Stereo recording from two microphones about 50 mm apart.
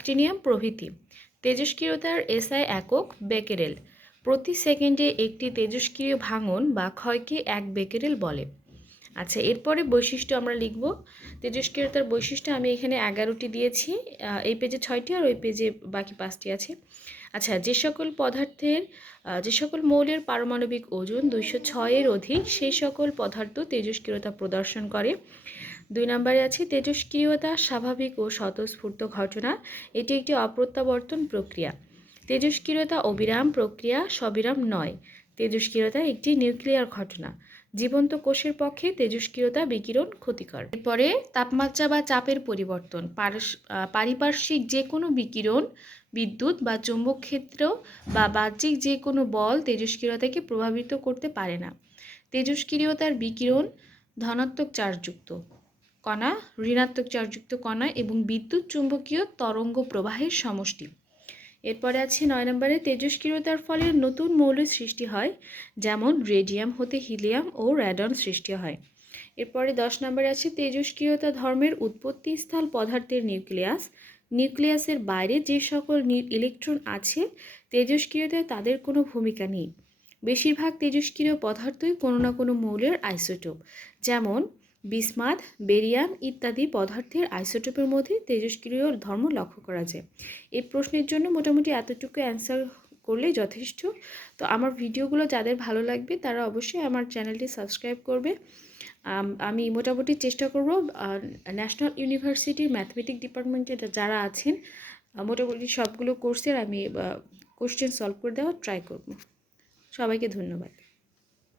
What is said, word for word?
Actinium প্রভৃতি। তেজস্ক্রিয়তার SI একক Becquerel. প্রতি সেকেন্ডে একটি তেজস্ক্রিয় ভাঙন বা ক্ষয়কে এক বেকেরেল বলে। আচ্ছা, এরপরে বৈশিষ্ট্য আমরা লিখব। তেজস্ক্রিয়তার বৈশিষ্ট্য আমি এখানে এগারোটি দিয়েছি, এই পেজে ছয়টি আর ওই পেজে বাকি পাঁচটি আছে। আচ্ছা, যে সকল পদার্থের যে সকল মৌলের পারমাণবিক ওজন দুইশো ছয়ের অধিক সেই সকল পদার্থ তেজস্ক্রিয়তা প্রদর্শন করে। দুই নম্বরে আছে তেজস্ক্রিয়তা স্বাভাবিক ও স্বতঃস্ফূর্ত ঘটনা, এটি একটি অপ্রত্যাবর্তন প্রক্রিয়া। তেজস্ক্রিয়তা অবিরাম প্রক্রিয়া, সবিরাম নয়। তেজস্ক্রিয়তা একটি নিউক্লিয়ার ঘটনা। জীবন্ত কোষের পক্ষে তেজস্ক্রিয়তা বিকিরণ ক্ষতিকর। এরপরে তাপমাত্রা বা চাপের পরিবর্তন। পারিপার্শ্বিক যে কোনো বিকিরণ, বিদ্যুৎ বা চৌম্বক ক্ষেত্র বা বাহ্যিক যে কোনো বল তেজস্ক্রিয়তাকে প্রভাবিত করতে পারে না। তেজস্ক্রিয়তার বিকিরণ ধনাত্মক চার্জযুক্ত কণা, ঋণাত্মক চার্জযুক্ত কণা এবং বিদ্যুৎ চুম্বকীয় তরঙ্গ প্রবাহের সমষ্টি। এরপরে আছে নয় নম্বরে তেজস্ক্রিয়তার ফলে নতুন মৌলের সৃষ্টি হয়, যেমন রেডিয়াম হতে হিলিয়াম ও র্যাডন সৃষ্টি হয়। এরপরে দশ নম্বরে আছে তেজস্ক্রিয়তা ধর্মের উৎপত্তিস্থল পদার্থের নিউক্লিয়াস। নিউক্লিয়াসের বাইরে যে সকল ইলেকট্রন আছে তেজস্ক্রিয়তায় তাদের কোনো ভূমিকা নেই। বেশিরভাগ তেজস্ক্রিয় পদার্থই কোনো না কোনো মৌলের আইসোটোপ, যেমন বিসমাথ, বেরিয়াম ইত্যাদি পদার্থের আইসোটোপের মধ্যে তেজস্ক্রিয় ধর্ম লক্ষ্য করা যায়। এই প্রশ্নের জন্য মোটামুটি এতটুকু অ্যান্সার করলে যথেষ্ট। তো আমার ভিডিওগুলো যাদের ভালো লাগবে তারা অবশ্যই আমার চ্যানেলটি সাবস্ক্রাইব করবে। আমি মোটামুটি চেষ্টা করব ন্যাশনাল ইউনিভার্সিটির ম্যাথমেটিক ডিপার্টমেন্টে যারা আছেন মোটামুটি সবগুলো কোর্সের আমি কোশ্চেন সলভ করে দেওয়ার ট্রাই করব। সবাইকে ধন্যবাদ।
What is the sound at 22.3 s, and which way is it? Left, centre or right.
A woman's voice, left.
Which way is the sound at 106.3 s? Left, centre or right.
Left.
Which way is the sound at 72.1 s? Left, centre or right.
Left.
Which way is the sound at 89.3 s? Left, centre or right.
Left.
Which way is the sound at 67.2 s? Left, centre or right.
Left.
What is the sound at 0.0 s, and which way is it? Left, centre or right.
A woman's voice, left.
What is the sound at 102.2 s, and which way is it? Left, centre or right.
Speech, left.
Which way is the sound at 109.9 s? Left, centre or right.
Left.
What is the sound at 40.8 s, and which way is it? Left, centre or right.
A woman's voice, centre.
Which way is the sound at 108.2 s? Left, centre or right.
Left.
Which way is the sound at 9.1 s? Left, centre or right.
Left.